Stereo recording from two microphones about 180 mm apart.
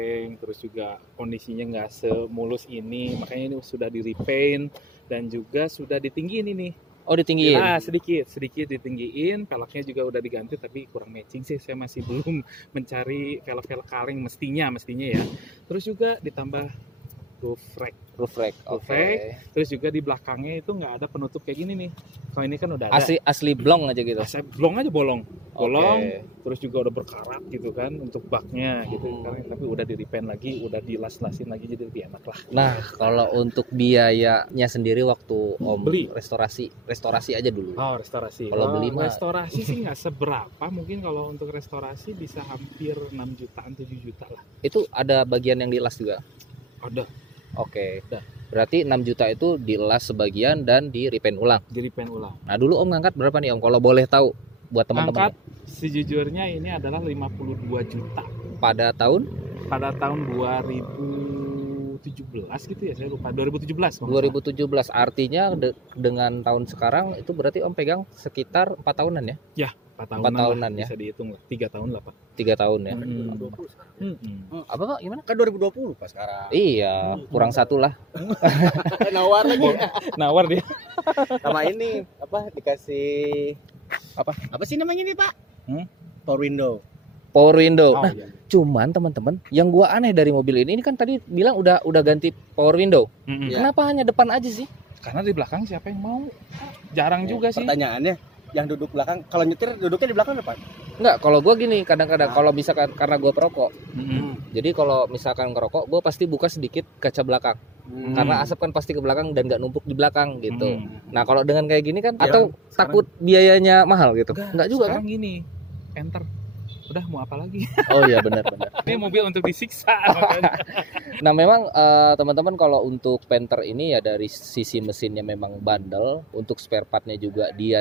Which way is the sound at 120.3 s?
40° right (ahead or behind).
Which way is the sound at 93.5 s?
35° right (ahead or behind).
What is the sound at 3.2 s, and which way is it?
Speech, 60° right (ahead or behind).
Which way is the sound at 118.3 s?
30° right (ahead or behind).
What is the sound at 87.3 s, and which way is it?
Speech, 60° right (ahead or behind).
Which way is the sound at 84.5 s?
35° right (ahead or behind).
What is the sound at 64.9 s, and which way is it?
A man's voice, 60° right (ahead or behind).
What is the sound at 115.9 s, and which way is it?
Speech, 65° right (ahead or behind).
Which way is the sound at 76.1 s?
35° right (ahead or behind).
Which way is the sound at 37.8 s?
25° right (ahead or behind).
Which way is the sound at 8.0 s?
50° right (ahead or behind).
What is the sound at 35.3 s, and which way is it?
Speech, 55° right (ahead or behind).